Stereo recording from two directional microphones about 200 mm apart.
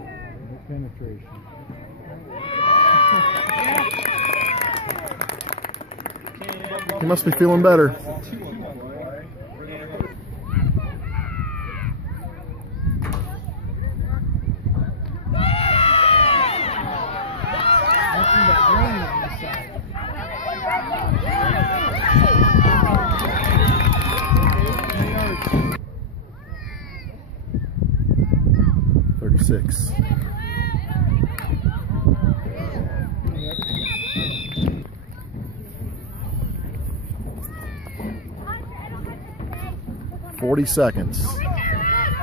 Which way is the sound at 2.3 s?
30° left (ahead or behind).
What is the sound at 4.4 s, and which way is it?
Run, 30° left (ahead or behind).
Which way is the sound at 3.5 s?
30° left (ahead or behind).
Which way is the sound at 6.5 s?
30° left (ahead or behind).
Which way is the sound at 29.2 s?
5° right (ahead or behind).